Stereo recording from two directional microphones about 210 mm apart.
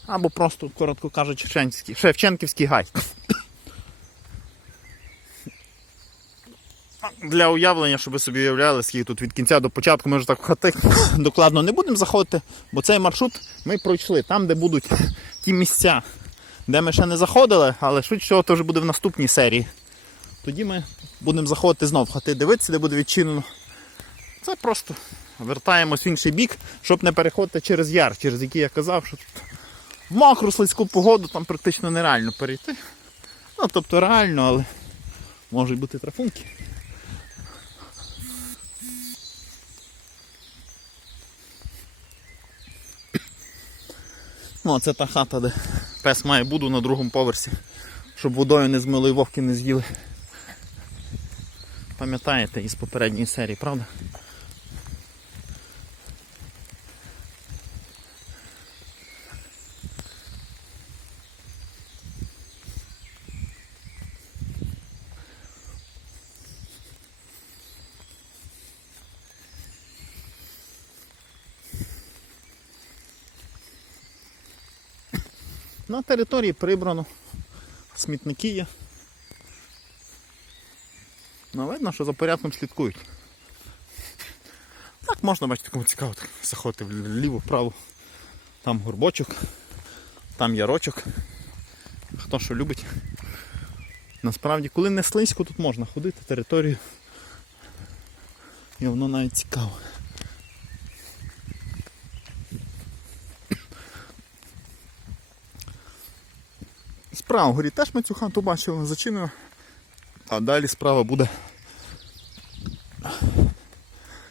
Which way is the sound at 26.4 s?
30° left (ahead or behind).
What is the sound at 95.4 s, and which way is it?
Speech, 45° left (ahead or behind).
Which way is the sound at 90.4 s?
10° left (ahead or behind).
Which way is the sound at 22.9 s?
15° left (ahead or behind).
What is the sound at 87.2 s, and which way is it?
Speech, 30° left (ahead or behind).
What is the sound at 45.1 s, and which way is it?
Speech, 20° left (ahead or behind).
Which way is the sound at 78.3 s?
35° left (ahead or behind).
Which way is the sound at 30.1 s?
25° left (ahead or behind).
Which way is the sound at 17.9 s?
10° right (ahead or behind).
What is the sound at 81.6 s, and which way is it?
Speech, 10° left (ahead or behind).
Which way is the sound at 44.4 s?
20° left (ahead or behind).